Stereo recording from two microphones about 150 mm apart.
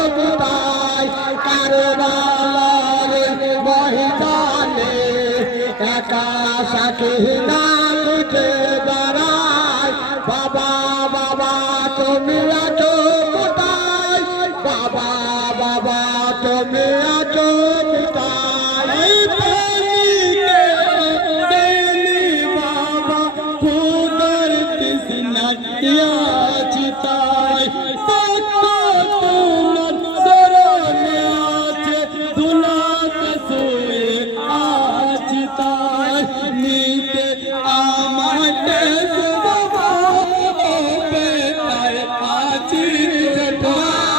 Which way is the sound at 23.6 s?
30° right (ahead or behind).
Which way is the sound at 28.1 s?
40° right (ahead or behind).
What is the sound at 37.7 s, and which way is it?
Music, 35° right (ahead or behind).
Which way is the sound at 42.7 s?
40° right (ahead or behind).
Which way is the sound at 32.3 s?
35° right (ahead or behind).